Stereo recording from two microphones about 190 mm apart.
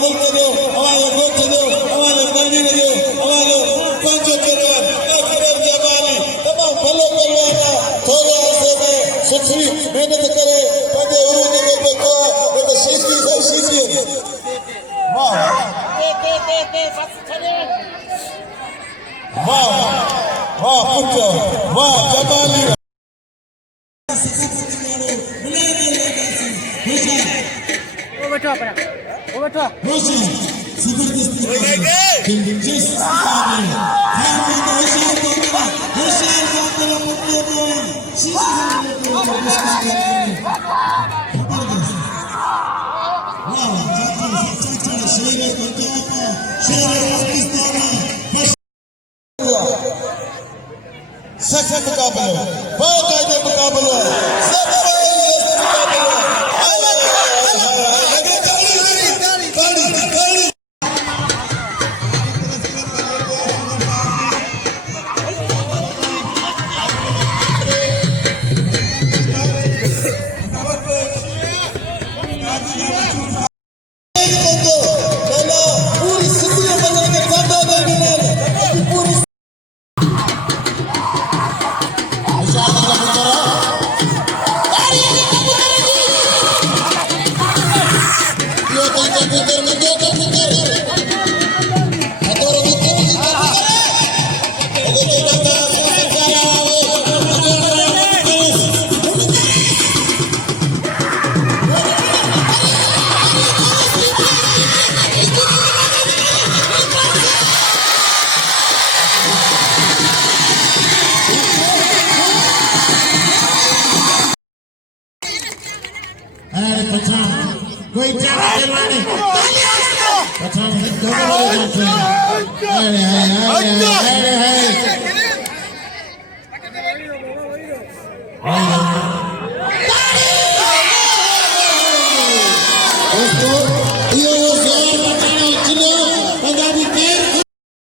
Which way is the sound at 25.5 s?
35° left (ahead or behind).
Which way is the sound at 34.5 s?
35° left (ahead or behind).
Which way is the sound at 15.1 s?
15° left (ahead or behind).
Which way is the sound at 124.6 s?
65° left (ahead or behind).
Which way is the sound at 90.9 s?
60° left (ahead or behind).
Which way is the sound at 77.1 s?
Centre (ahead or behind).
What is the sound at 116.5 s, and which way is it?
A man's voice, 15° right (ahead or behind).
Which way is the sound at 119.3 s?
15° right (ahead or behind).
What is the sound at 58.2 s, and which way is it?
Music, 15° left (ahead or behind).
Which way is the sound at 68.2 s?
60° left (ahead or behind).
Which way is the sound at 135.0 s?
25° right (ahead or behind).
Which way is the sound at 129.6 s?
55° left (ahead or behind).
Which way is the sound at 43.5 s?
40° left (ahead or behind).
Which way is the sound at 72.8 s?
30° left (ahead or behind).